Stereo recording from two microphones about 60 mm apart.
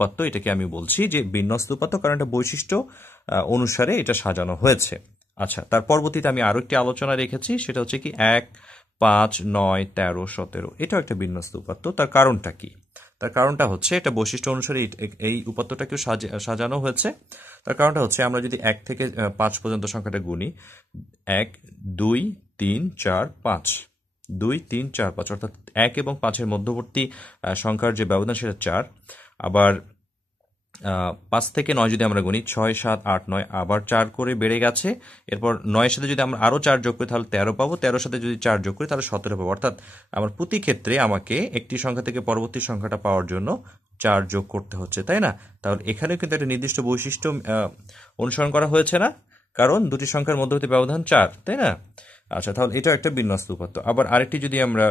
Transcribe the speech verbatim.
উৎপাত্ত, এটাকে আমি বলছি যে বিন্যস্ত উৎপাত্ত, কারণ এটা বৈশিষ্ট্য অনুসারে এটা সাজানো হয়েছে। আচ্ছা, তার পরবর্তীতে আমি আরো একটি আলোচনা রেখেছি, সেটা হচ্ছে কি এক পাঁচ নয় তেরো সতেরো, এটাও একটা বিন্যস্ত উপাত্ত। তার কারণটা কি? তার কারণটা হচ্ছে এটা বৈশিষ্ট্য অনুসারে এই উপাত্তটাকেও সাজানো হয়েছে। তার কারণটা হচ্ছে আমরা যদি এক থেকে পাঁচ পর্যন্ত সংখ্যাটা গুনি, এক দুই তিন চার পাঁচ, দুই তিন চার পাঁচ, অর্থাৎ এক এবং পাঁচের মধ্যবর্তী সংখ্যার যে ব্যবধান সেটা চার। আবার পাঁচ থেকে নয় যদি আমরা গুনি, ছয় সাত আট নয়, আবার চার করে বেড়ে গেছে। এরপর নয়ের সাথে যদি আমরা আরো চার যোগ করি তাহলে তেরো পাবো, তেরোর সাথে যদি চার যোগ করি তাহলে সতেরো পাবো। অর্থাৎ আমার প্রতি ক্ষেত্রে আমাকে একটি সংখ্যা থেকে পরবর্তী সংখ্যাটা পাওয়ার জন্য চার যোগ করতে হচ্ছে, তাই না? তাহলে এখানেও কিন্তু একটা নির্দিষ্ট বৈশিষ্ট্য অনুসরণ করা হয়েছে না, কারণ দুটি সংখ্যার মধ্যবর্তী ব্যবধান চার, তাই না? আচ্ছা, তাহলে এটাও একটা বিন্যস্ত উপাত্ত। আবার আরেকটি যদি আমরা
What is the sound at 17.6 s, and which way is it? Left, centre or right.
Speech, right.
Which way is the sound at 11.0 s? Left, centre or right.
Left.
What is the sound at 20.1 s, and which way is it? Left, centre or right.
Speech, left.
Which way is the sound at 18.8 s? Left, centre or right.
Right.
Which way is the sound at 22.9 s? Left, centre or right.
Left.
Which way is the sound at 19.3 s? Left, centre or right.
Right.